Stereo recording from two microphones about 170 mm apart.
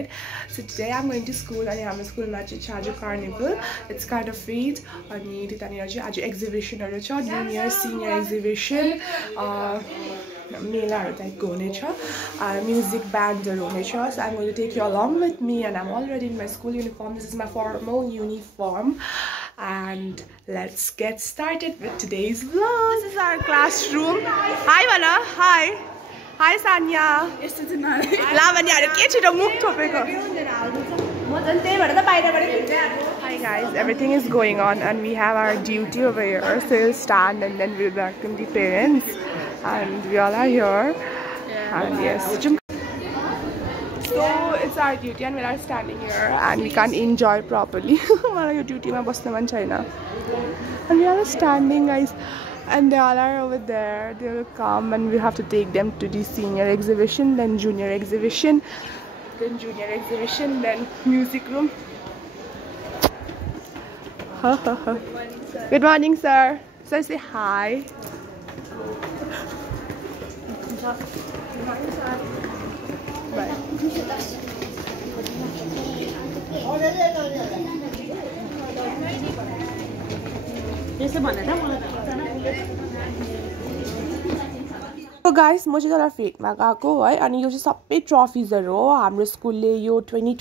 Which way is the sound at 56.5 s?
15° right (ahead or behind).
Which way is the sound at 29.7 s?
15° left (ahead or behind).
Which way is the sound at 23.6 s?
10° left (ahead or behind).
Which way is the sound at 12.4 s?
5° left (ahead or behind).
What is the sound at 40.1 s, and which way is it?
A woman's voice, 5° left (ahead or behind).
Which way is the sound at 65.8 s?
5° right (ahead or behind).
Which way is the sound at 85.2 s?
35° right (ahead or behind).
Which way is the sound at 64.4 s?
15° right (ahead or behind).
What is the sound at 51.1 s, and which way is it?
A woman's voice, 15° right (ahead or behind).